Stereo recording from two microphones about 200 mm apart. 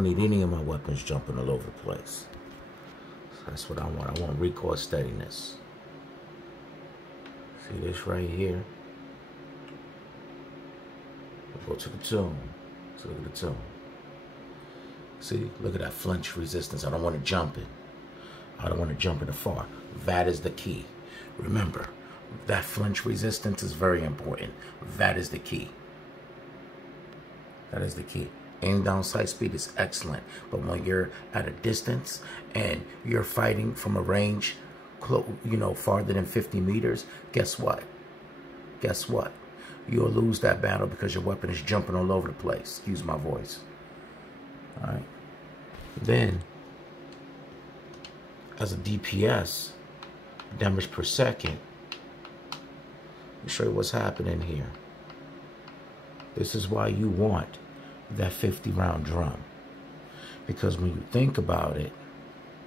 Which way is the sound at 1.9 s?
20° left (ahead or behind).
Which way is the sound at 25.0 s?
5° left (ahead or behind).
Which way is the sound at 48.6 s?
Centre (ahead or behind).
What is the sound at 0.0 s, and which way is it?
A man's voice, 25° left (ahead or behind).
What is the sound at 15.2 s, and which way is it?
Speech, centre (ahead or behind).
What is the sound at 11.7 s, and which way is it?
Speech, 5° left (ahead or behind).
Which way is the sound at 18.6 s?
5° left (ahead or behind).